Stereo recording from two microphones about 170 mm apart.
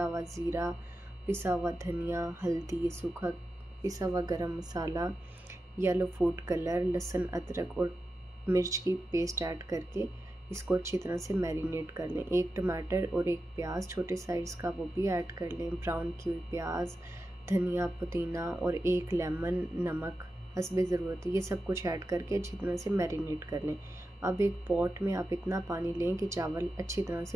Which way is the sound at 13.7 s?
15° right (ahead or behind).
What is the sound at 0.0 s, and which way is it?
Speech, 15° right (ahead or behind).